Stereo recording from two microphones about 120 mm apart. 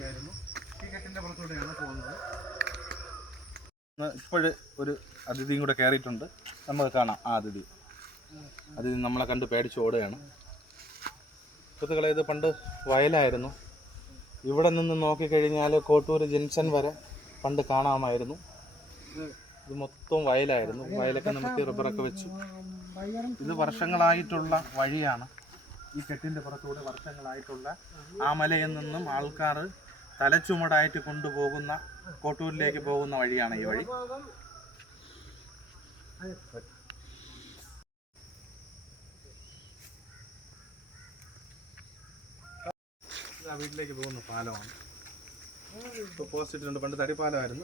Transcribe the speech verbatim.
ഇപ്പോഴ് ഒരു അതിഥിയും കൂടെ കയറിയിട്ടുണ്ട്. നമുക്ക് കാണാം ആ അതിഥി. അതിഥി നമ്മളെ കണ്ട് പേടിച്ച് ഓടുകയാണ്. സുഹൃത്തുക്കളെ, ഇത് പണ്ട് വയലായിരുന്നു. ഇവിടെ നിന്ന് നോക്കിക്കഴിഞ്ഞാൽ കോട്ടൂർ ജംഗ്ഷൻ വരെ പണ്ട് കാണാമായിരുന്നു. ഇത് മൊത്തം വയലായിരുന്നു. വയലൊക്കെ നമുക്ക് റബ്ബറൊക്കെ വെച്ചു. ഇത് വർഷങ്ങളായിട്ടുള്ള വഴിയാണ്. ഈ കെട്ടിൻ്റെ പുറത്തൂടെ വർഷങ്ങളായിട്ടുള്ള ആ മലയിൽ നിന്നും ആൾക്കാർ തലച്ചുമടായിട്ട് കൊണ്ടുപോകുന്ന കോട്ടൂരിലേക്ക് പോകുന്ന വഴിയാണ് ഈ വഴി. വീട്ടിലേക്ക് പോകുന്ന പാലമാണ്. ഇപ്പോൾ പോസ്റ്റ് ഇട്ടിട്ടുണ്ട്. പണ്ട് തടിപ്പാലമായിരുന്നു.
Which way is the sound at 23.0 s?
20° left (ahead or behind).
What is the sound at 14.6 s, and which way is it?
Speech, 35° left (ahead or behind).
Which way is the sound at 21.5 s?
55° left (ahead or behind).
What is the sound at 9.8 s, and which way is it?
Speech, 55° left (ahead or behind).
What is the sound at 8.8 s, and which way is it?
Speech, 50° left (ahead or behind).